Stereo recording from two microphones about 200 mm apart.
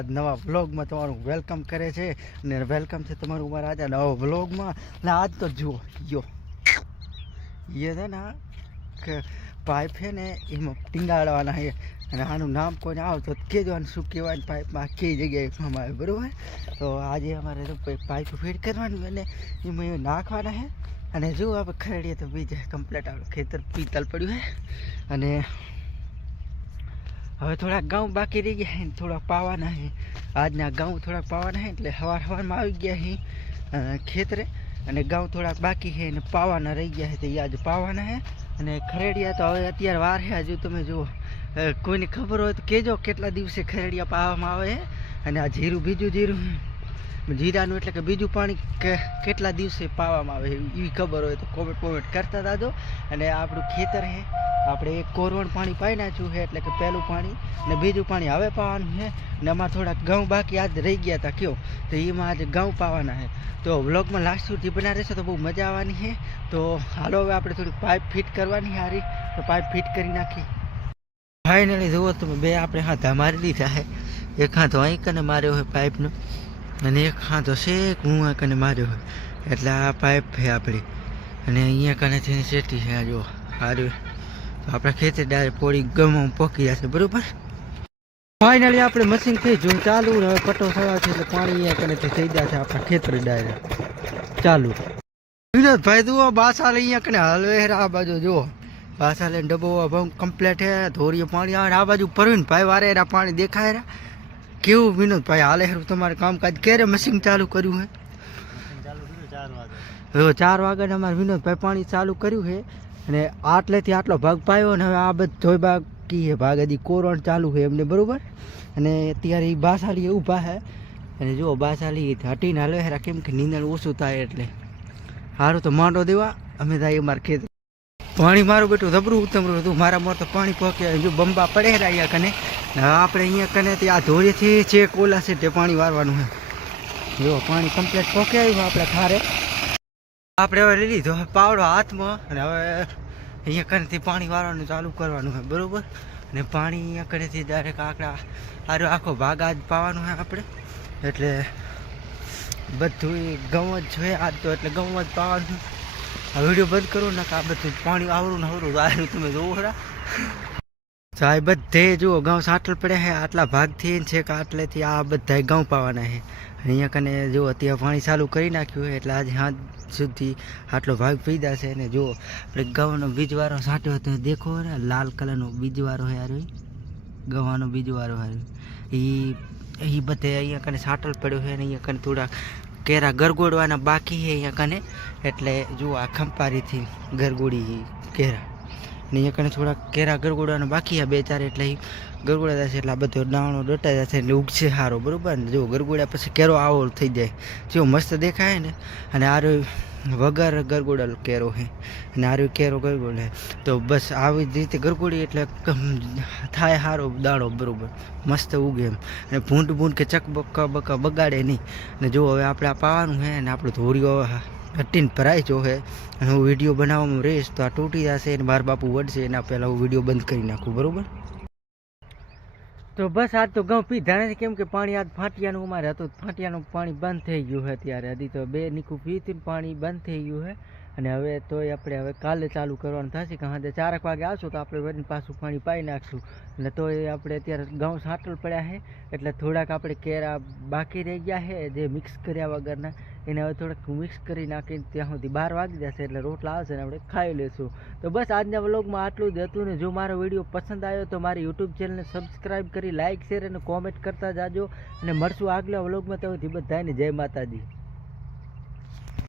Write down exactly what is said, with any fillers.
નવા વ્લોગમાં તમારું વેલકમ કરે છે અને વેલકમ છે તમારું મારા આજે નવા વ્લોગમાં. ને આજ તો જુઓ યો ये है ना કે પાઇપ છે ને એમાં ટીંગાડવાના છે અને આનું નામ કોઈને આવતો કહેવાનું શું કહેવાય પાઇપમાં કઈ જગ્યાએ આવે બરાબર. તો આજે અમારે તો પાઇપ ફિટ કરવાની અને એમાં એ નાખવાના છે. અને જો આપણે ખરીડીએ તો બીજે કમ્પ્લીટ આપણું ખેતર પીતલ પડ્યું છે. અને હવે થોડાક ઘઉં બાકી રહી ગયા છે ને થોડાક પાવાના છે. આજના ઘઉં થોડાક પાવાના છે એટલે સવાર સવારમાં આવી ગયા છે ખેતરે. અને ઘઉં થોડાક બાકી છે અને પાવાના રહી ગયા છે તો એ આજે પાવાના છે. અને ખરેડિયા તો હવે અત્યારે વાર છે હજુ. તમે જુઓ કોઈને ખબર હોય તો કહેજો કેટલા દિવસે ખરેડિયા પાવામાં આવે છે. અને આ જીરું બીજું જીરું જીરાનું એટલે કે બીજું પાણી કેટલા દિવસે પાવામાં આવે એવી ખબર હોય તો કોમેન્ટ કોમેન્ટ કરતા દાદો. અને આપણું ખેતર છે આપણે એક કોરવણ પાણી પાઈ નાખ્યું છે એટલે કે પહેલું પાણી ને બીજું પાણી હવે પાવાનું છે. ને અમારે થોડાક ઘઉં બાકી આજ રહી ગયા હતા કયો તો એમાં આજે ઘઉં પાવાના છે. તો વ્લોગમાં લાસ્ટ સુધી બના રહેશે તો બહુ મજા આવવાની છે. તો હાલો હવે આપણે થોડીક પાઇપ ફિટ કરવાની સારી તો પાઇપ ફિટ કરી નાખી. ફાઇનલી જુઓ તમે બે આપણે હાથા મારી દીધા છે. એક હાથો અહીં કને માર્યો હોય પાઇપનો અને એક હાથો શેક હું આ કને માર્યો હોય એટલે આ પાઇપ છે આપણી. અને અહીંયા કનેથી સેટી છે આ જુઓ સારું. તો આપણા ખેતર ડાયરેક્ટ પોળી ગમમાં પોકી જશે બરાબર. ફાઇનલી આપણે મશીન થઈ જો ચાલુ હવે પટ્ટો થયો છે એટલે પાણી અહીંયા કનેથી થઈ જશે આપણા ખેતર ડાયરેક્ટ ચાલુ. ભાઈ જુઓ બાસા લઈ અહીંયા કને હલવે આ બાજુ જુઓ બાસા લઈને ડબ્બો કમ્પ્લીટ છે. ધોરીએ પાણી આવે આ બાજુ પરવીને ભાઈ વારે એના પાણી દેખાય રહ્યા કેવું વિનોદ ભાઈ હાલે ખરું તમારે કામકાજ ક્યારે મશીન ચાલુ કર્યું છે? ચાર વાગે અમારે વિનોદભાઈ પાણી ચાલુ કર્યું છે. અને આટલેથી આટલો ભાગ પાયો ને હવે આ બધો ભાગ કી છે ભાગ હજી કોરણ ચાલુ છે એમને બરાબર. અને અત્યારે એ બાસાલી ઊભા છે અને જુઓ બાસાલી હટીને હાલે હેરા કેમ કે નીંદણ ઓછું થાય એટલે સારું. તો માંડો દેવા અમે થાય મારે ખેતર પાણી મારું બેટું ધબરું ઉતમરું હતું મારા મોર તો પાણી પોકે જો બંબા પડે રહ્યા અહીંયા કને. આપણે અહીંયા કને ત્યાં ધોરીથી ચેક ઓલા છે તે પાણી વારવાનું છે. જો પાણી કમ્પ્લીટ પોકે આવ્યું આપણે ખારે આપણે હવે લઈ લીધો પાવડો હાથમાં અને હવે અહીંયા કનેથી પાણી વારવાનું ચાલુ કરવાનું છે બરાબર. અને પાણી અહીંયા કનેથી ડાયરેક્ટ આકડા આરો આખો ભાગ આજ પાવાનું છે આપણે એટલે બધું ઘઉં જ જોઈએ આજ તો એટલે ઘઉં જ પાવાનું. આ વિડીયો બંધ કરો ને કે આ બધું પાણી આવરું ને આવરું આવ્યું તમે જોવો ખરા. સાહેબ બધે જુઓ ઘઉં સાંટલ પડ્યા છે આટલા ભાગથી છે કે આટલેથી આ બધા ઘઉં પાવાના છે. અહીંયા કને જુઓ અત્યારે પાણી ચાલુ કરી નાખ્યું હોય એટલે આજે હાથ સુધી આટલો ભાગ પીધા છે. અને જુઓ આપણે ઘઉંનો બીજવારો સાંટ્યો હતો દેખો ને લાલ કલરનો બીજવારો હારો ગવાનો બીજવારો હારો એ એ બધે અહીંયા કને સાંટલ પડ્યો છે. અને અહીંયા કને થોડાક કેરા ગરગોડવાના બાકી છે અહીંયા કને એટલે જુઓ આ ખંપારીથી ગરગોડી કેરા ને અહીંયા કને થોડાક કેરા ગરગોડવાના બાકી છે બે ચાર એટલે ગરગોડા જશે એટલે આ બધો દાણો ડટા જશે એટલે ઉગશે સારો બરાબર. ને જો ગરગોડા પછી કેરો આવો થઈ જાય જો મસ્ત દેખાય ને. અને આરો વગર ગરગોડા કેરો છે અને આરો કેરો ગરગોડા તો બસ આવી જ રીતે ગરગોડી એટલે થાય સારો દાણો બરાબર મસ્ત ઉગે એમ. અને ભૂંડ ભૂંડ કે ચક બક્કા બક્કા બગાડે નહીં. અને જો હવે આપણે આ પાવાનું છે અને આપણું ધોરીઓ હટીને ભરાય જો છે અને હું વિડીયો બનાવવામાં રહીશ તો આ તૂટી જશે અને મારા બાપુ વળશે એના પહેલાં હું વિડીયો બંધ કરી નાખું બરાબર. તો બસ આજ તો ઘઉં પીધા નથી કેમ કે પાણી આજ ફાટિયાનું અમારે હતું ફાટિયાનું પાણી બંધ થઈ ગયું છે અત્યારે હજી તો બે નીકું પીથી પાણી બંધ થઈ ગયું છે. અને હવે તોય આપણે હવે કાલે ચાલુ કરવાનું થશે કે હા ચારક વાગે આવશું તો આપણે વળી પાછું પાણી પાઈ નાખશું. અને તોય આપણે અત્યારે ઘઉં સાંટલ પડ્યા છે એટલે થોડાક આપણે કેરા બાકી રહી ગયા છે જે મિક્સ કર્યા વગરના એને હવે થોડાક મિક્સ કરી નાખીને ત્યાં સુધી બાર વાગી જશે એટલે રોટલા આવશે ને આપણે ખાઈ લઈશું. તો બસ આજના વ્લોગમાં આટલું જ હતું. ને જો મારો વિડીયો પસંદ આવ્યો તો મારી યુટ્યુબ ચેનલને સબસ્ક્રાઈબ કરી લાઇક શેર અને કોમેન્ટ કરતા જાજો. અને મળશું આગલા વ્લોગમાં તો બધાને જય માતાજી.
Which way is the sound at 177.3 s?
45° right (ahead or behind).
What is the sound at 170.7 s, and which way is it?
Speech, 25° right (ahead or behind).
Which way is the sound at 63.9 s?
15° left (ahead or behind).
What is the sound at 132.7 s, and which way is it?
Speech, 20° right (ahead or behind).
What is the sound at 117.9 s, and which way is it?
Speech, 5° right (ahead or behind).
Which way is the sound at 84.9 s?
10° right (ahead or behind).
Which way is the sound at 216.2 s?
15° right (ahead or behind).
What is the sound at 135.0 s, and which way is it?
Speech, 20° right (ahead or behind).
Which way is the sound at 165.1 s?
20° right (ahead or behind).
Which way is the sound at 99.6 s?
35° right (ahead or behind).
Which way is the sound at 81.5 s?
10° right (ahead or behind).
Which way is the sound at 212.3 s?
20° right (ahead or behind).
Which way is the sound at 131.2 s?
20° right (ahead or behind).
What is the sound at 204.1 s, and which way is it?
A man's voice, 20° right (ahead or behind).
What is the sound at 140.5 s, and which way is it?
Speech, 10° right (ahead or behind).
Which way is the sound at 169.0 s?
20° right (ahead or behind).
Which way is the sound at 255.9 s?
15° right (ahead or behind).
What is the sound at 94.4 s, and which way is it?
Speech, 15° right (ahead or behind).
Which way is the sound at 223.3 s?
10° left (ahead or behind).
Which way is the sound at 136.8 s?
25° right (ahead or behind).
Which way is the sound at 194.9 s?
25° right (ahead or behind).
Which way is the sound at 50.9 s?
25° left (ahead or behind).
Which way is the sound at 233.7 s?
5° left (ahead or behind).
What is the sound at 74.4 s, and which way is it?
Speech, 15° right (ahead or behind).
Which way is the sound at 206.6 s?
5° right (ahead or behind).